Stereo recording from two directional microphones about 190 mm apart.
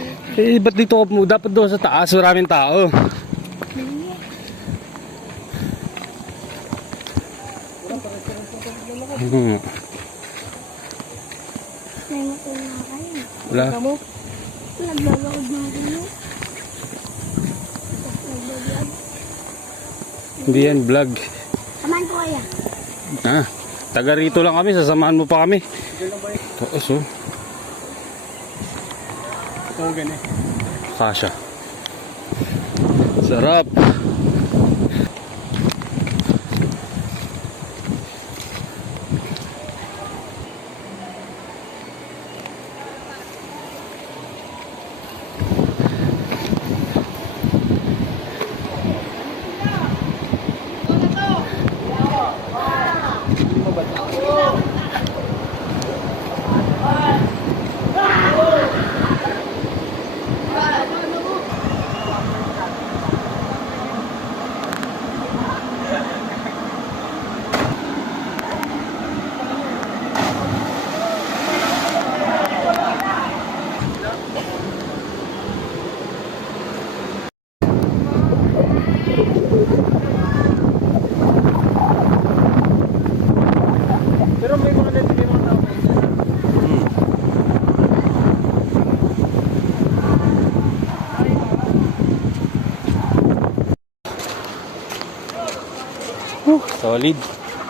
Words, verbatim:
Eh, ba't dito ka mo? Dapat doon sa taas, maraming tao. Hmm. May motor na kayo. Wala. Naglalakad na kayo. Hindi yan vlog. Samahan ko kaya. Ah, taga rito lang kami, sasamahan mo pa kami. Taas oh. Ito gani. Kasha. Sarap. Solid.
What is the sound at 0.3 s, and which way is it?
Speech, 55° left (ahead or behind).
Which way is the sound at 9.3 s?
70° left (ahead or behind).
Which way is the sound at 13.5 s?
70° left (ahead or behind).